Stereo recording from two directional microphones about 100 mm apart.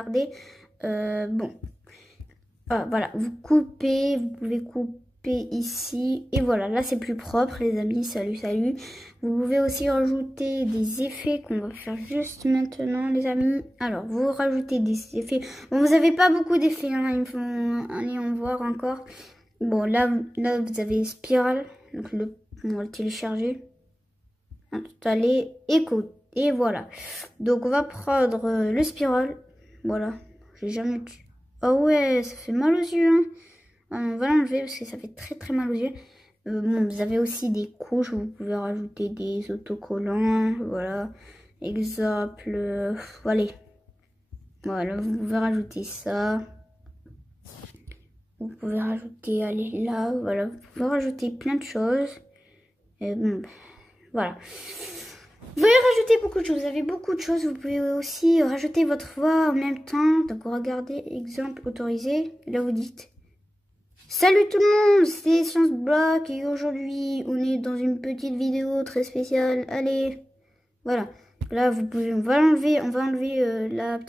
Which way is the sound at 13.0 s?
15° right (ahead or behind).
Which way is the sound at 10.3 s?
15° right (ahead or behind).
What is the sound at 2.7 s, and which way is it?
A woman's voice, centre (ahead or behind).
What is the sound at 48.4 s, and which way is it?
Speech, 15° right (ahead or behind).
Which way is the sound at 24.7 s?
Centre (ahead or behind).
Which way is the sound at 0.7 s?
15° right (ahead or behind).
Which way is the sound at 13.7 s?
Centre (ahead or behind).